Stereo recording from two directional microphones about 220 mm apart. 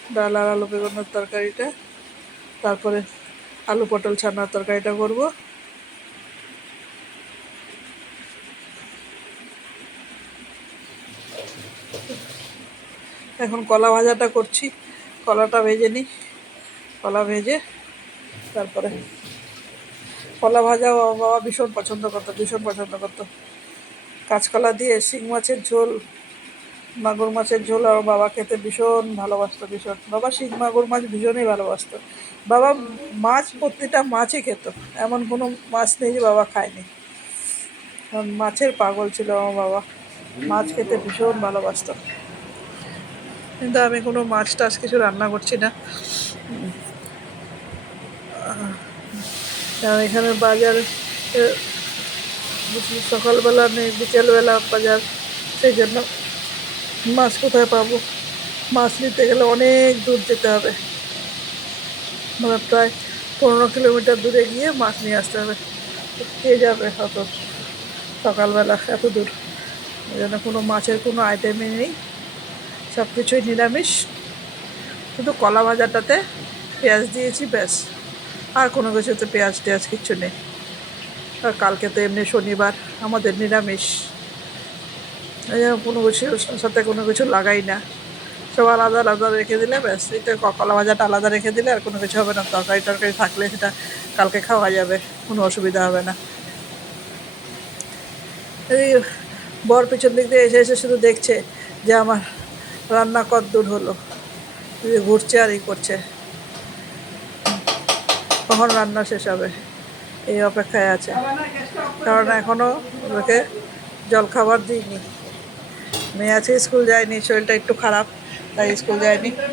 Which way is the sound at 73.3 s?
5° right (ahead or behind).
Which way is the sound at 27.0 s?
5° right (ahead or behind).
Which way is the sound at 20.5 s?
10° left (ahead or behind).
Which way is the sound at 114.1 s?
Centre (ahead or behind).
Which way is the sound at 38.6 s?
10° left (ahead or behind).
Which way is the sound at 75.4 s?
5° right (ahead or behind).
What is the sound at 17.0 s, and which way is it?
Speech, 5° right (ahead or behind).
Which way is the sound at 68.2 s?
15° right (ahead or behind).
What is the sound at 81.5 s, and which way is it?
Speech, 5° right (ahead or behind).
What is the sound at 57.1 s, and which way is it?
Speech, 20° right (ahead or behind).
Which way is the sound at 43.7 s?
5° right (ahead or behind).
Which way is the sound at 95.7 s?
Centre (ahead or behind).